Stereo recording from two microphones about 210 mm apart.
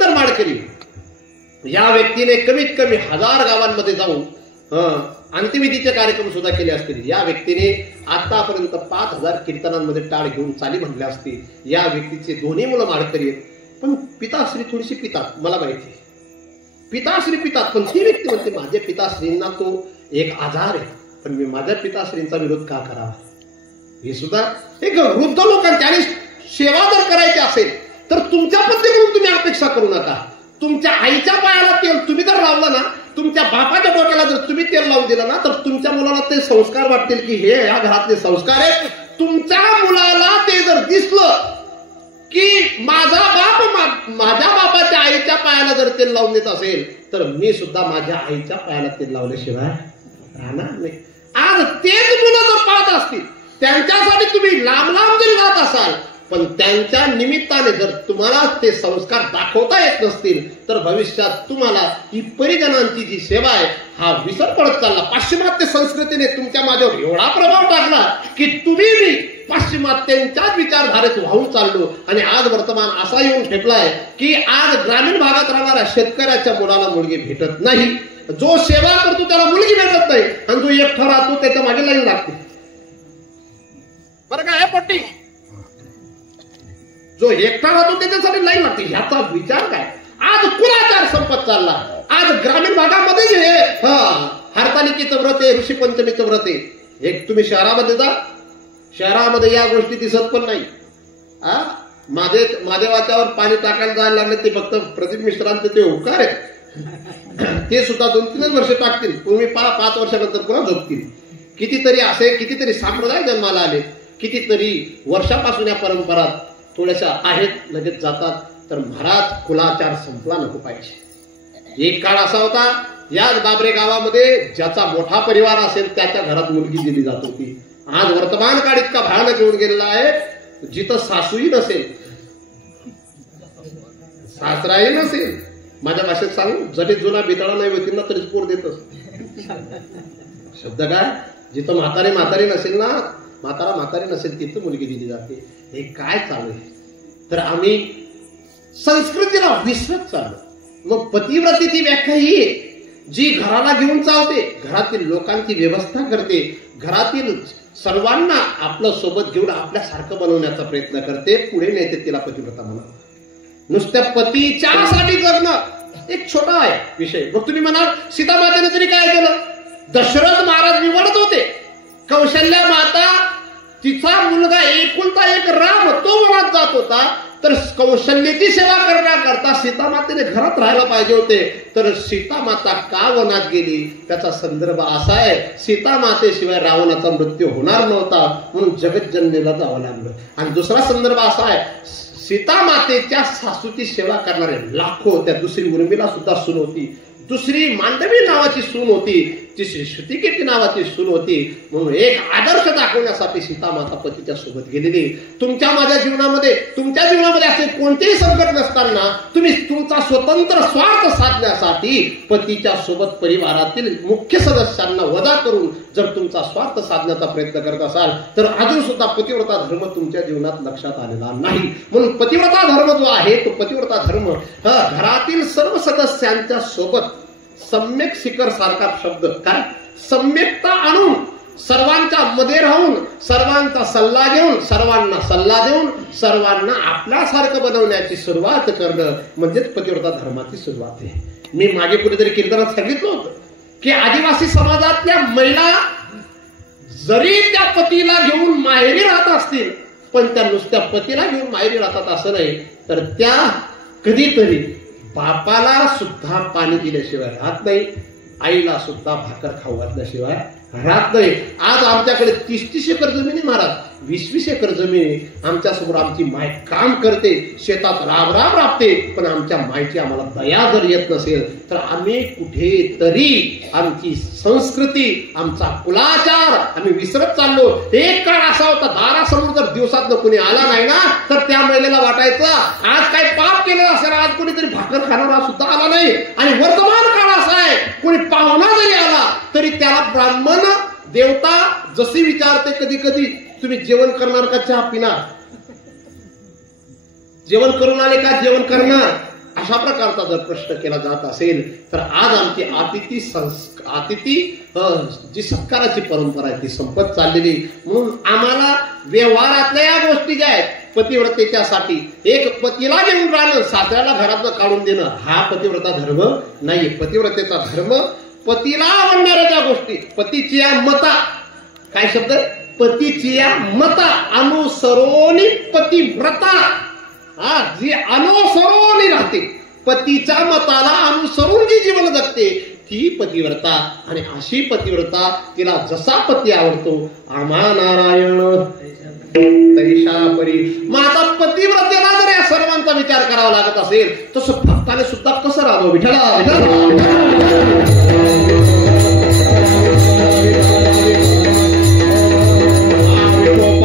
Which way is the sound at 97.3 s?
45° right (ahead or behind).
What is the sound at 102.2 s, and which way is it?
A man's voice, 50° right (ahead or behind).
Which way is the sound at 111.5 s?
50° right (ahead or behind).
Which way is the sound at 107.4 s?
50° right (ahead or behind).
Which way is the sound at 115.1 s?
50° right (ahead or behind).